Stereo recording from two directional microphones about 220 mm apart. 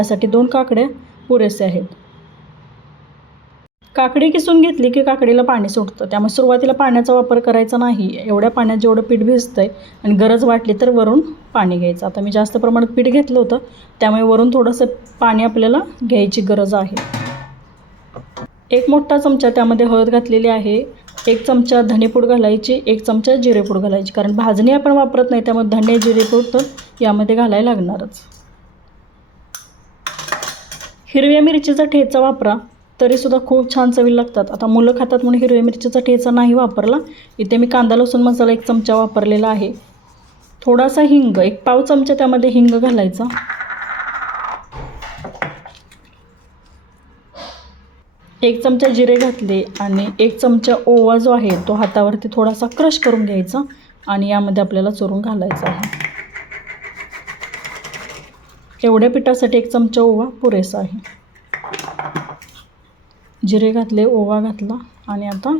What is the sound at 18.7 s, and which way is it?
A woman's voice, 25° right (ahead or behind).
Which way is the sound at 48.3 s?
25° right (ahead or behind).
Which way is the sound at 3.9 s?
25° right (ahead or behind).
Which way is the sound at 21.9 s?
25° right (ahead or behind).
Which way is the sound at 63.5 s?
25° right (ahead or behind).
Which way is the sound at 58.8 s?
25° right (ahead or behind).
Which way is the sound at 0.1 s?
20° right (ahead or behind).